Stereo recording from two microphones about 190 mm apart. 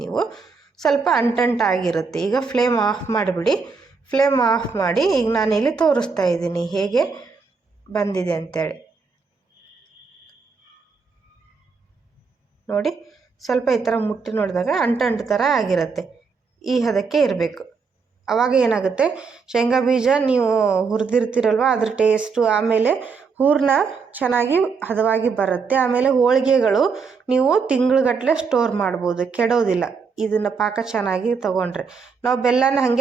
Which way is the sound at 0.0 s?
5° left (ahead or behind).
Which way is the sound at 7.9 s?
15° left (ahead or behind).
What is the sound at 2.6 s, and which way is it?
A woman's voice, 20° left (ahead or behind).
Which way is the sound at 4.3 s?
20° left (ahead or behind).